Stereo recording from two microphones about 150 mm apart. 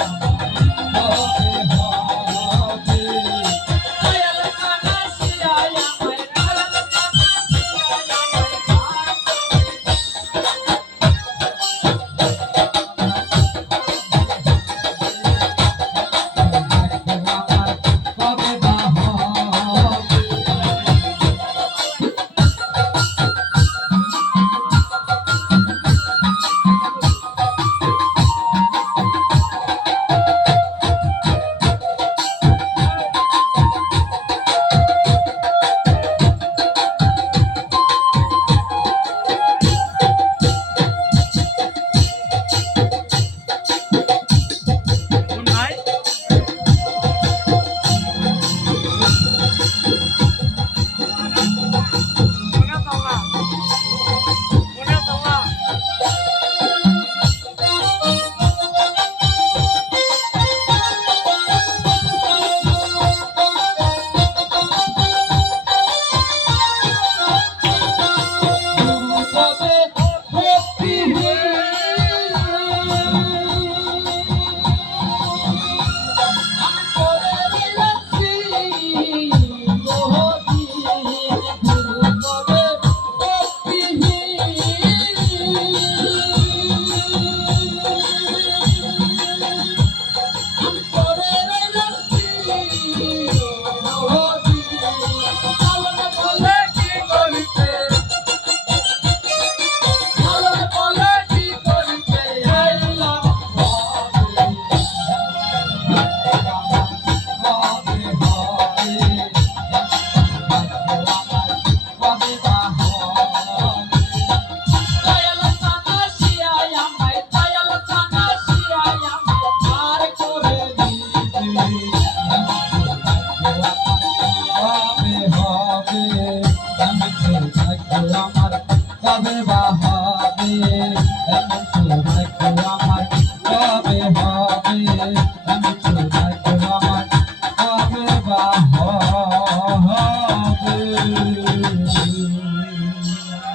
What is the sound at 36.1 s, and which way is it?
Music, 35° right (ahead or behind).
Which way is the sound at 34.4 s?
35° right (ahead or behind).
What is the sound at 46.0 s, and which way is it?
Organ, 50° right (ahead or behind).